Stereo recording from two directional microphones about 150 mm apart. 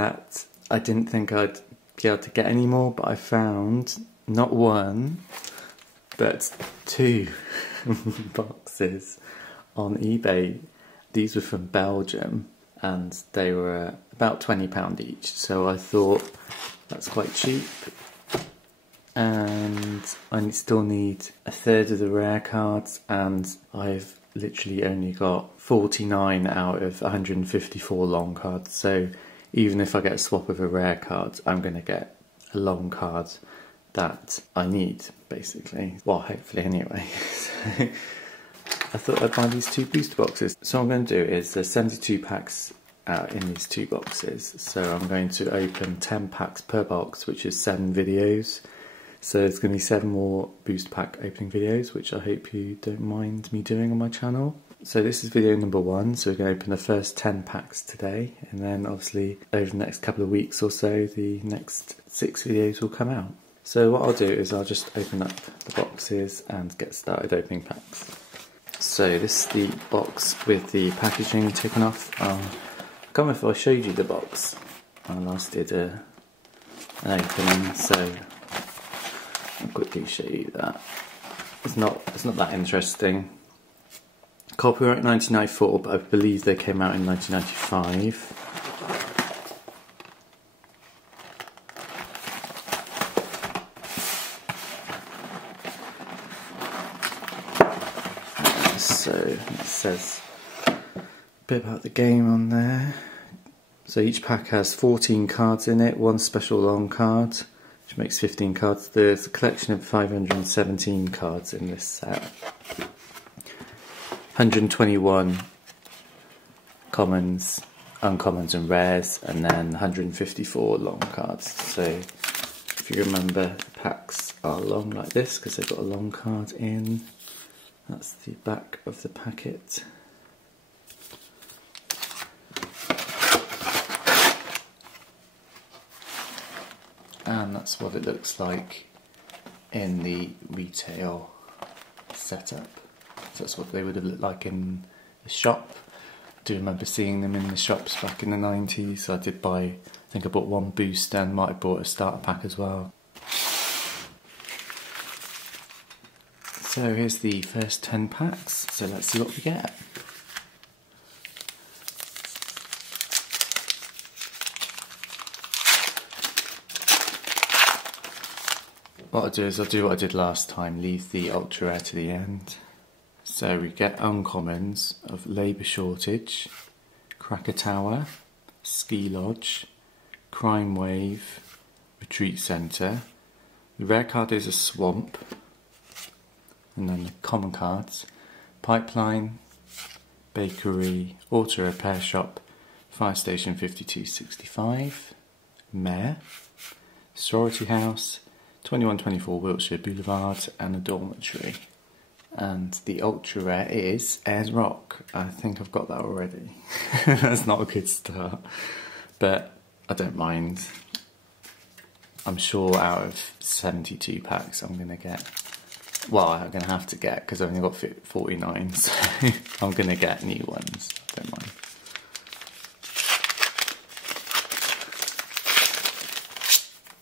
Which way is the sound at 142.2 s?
35° left (ahead or behind).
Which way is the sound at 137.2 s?
35° left (ahead or behind).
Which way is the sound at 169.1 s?
30° left (ahead or behind).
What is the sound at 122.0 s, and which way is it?
Crumpling, centre (ahead or behind).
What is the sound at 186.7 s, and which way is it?
Speech, 30° left (ahead or behind).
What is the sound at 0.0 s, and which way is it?
Speech, 15° left (ahead or behind).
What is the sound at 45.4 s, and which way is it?
Speech, 15° left (ahead or behind).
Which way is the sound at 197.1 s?
35° left (ahead or behind).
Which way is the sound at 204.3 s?
35° left (ahead or behind).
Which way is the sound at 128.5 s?
20° left (ahead or behind).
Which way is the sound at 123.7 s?
15° left (ahead or behind).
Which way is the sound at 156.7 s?
35° left (ahead or behind).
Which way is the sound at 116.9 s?
10° left (ahead or behind).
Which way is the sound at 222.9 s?
5° left (ahead or behind).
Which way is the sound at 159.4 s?
35° left (ahead or behind).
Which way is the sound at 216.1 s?
35° left (ahead or behind).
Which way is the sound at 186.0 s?
Centre (ahead or behind).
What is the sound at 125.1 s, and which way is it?
Speech, 15° left (ahead or behind).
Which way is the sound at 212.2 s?
30° left (ahead or behind).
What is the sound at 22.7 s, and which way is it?
Speech, 20° left (ahead or behind).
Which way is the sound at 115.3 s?
Centre (ahead or behind).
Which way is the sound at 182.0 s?
30° left (ahead or behind).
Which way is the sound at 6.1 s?
20° left (ahead or behind).